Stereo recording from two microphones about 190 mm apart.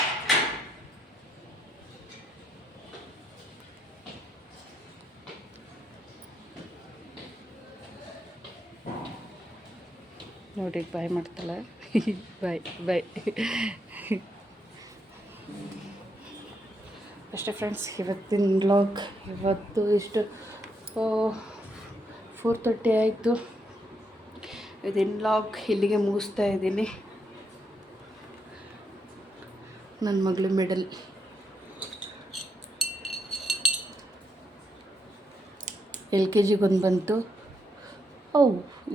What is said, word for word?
ನೋಡಿ ಬಾಯ್ ಮಾಡ್ತಾಳೆ. ಬಾಯ್ ಬಾಯ್. ಅಷ್ಟೇ ಫ್ರೆಂಡ್ಸ್ ಇವತ್ತಿನ ವ್ಲಾಗ್. ಇವತ್ತು ಎಷ್ಟು ಫೋರ್ ತರ್ಟಿ ಆಯಿತು. ಇದನ್ನ ವ್ಲಾಗ್ ಇಲ್ಲಿಗೆ ಮುಗಿಸ್ತಾ ಇದ್ದೀನಿ. ನನ್ನ ಮಗಳು ಮೆಡಲ್ ಎಲ್ ಕೆ ಜಿಗೊಂದು ಬಂತು. ಓ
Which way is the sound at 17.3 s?
10° right (ahead or behind).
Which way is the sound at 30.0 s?
20° right (ahead or behind).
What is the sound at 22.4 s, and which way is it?
A woman's voice, 10° right (ahead or behind).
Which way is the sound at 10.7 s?
5° right (ahead or behind).